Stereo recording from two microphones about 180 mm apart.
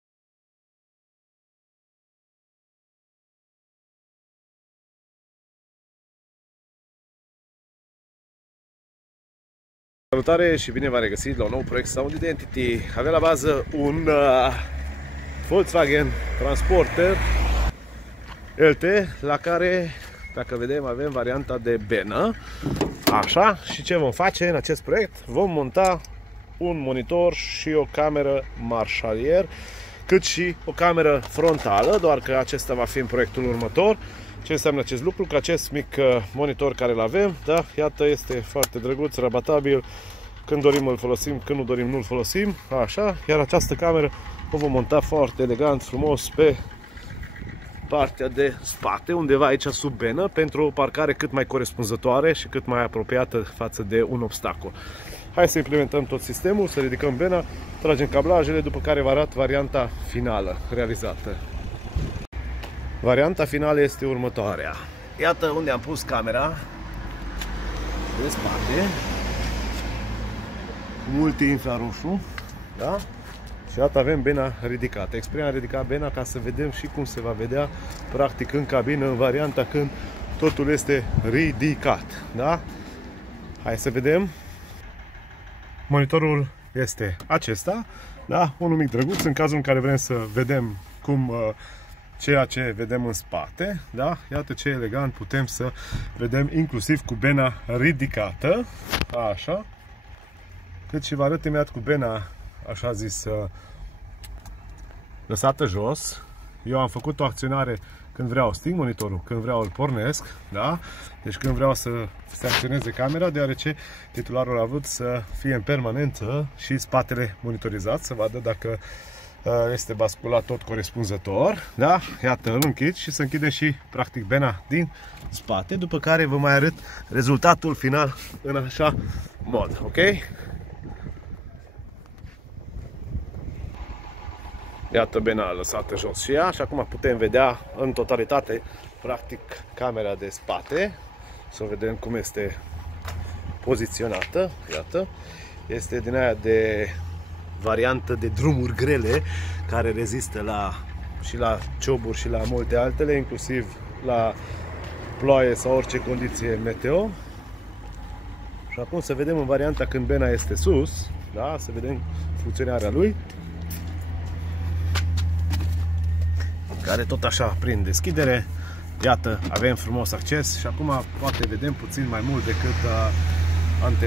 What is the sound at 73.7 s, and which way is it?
Speech, 15° right (ahead or behind).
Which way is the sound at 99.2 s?
15° right (ahead or behind).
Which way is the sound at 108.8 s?
10° right (ahead or behind).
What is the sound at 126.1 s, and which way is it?
Speech, 15° right (ahead or behind).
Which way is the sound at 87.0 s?
10° right (ahead or behind).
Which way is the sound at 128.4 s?
5° left (ahead or behind).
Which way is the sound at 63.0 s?
5° right (ahead or behind).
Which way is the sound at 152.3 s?
Centre (ahead or behind).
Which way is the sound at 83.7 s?
10° right (ahead or behind).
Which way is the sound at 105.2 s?
10° right (ahead or behind).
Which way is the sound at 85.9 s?
10° right (ahead or behind).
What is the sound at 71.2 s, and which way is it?
Speech, 20° right (ahead or behind).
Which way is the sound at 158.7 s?
Centre (ahead or behind).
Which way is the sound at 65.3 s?
Centre (ahead or behind).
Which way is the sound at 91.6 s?
10° right (ahead or behind).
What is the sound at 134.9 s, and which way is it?
Speech, 5° right (ahead or behind).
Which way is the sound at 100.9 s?
15° right (ahead or behind).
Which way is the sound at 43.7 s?
10° right (ahead or behind).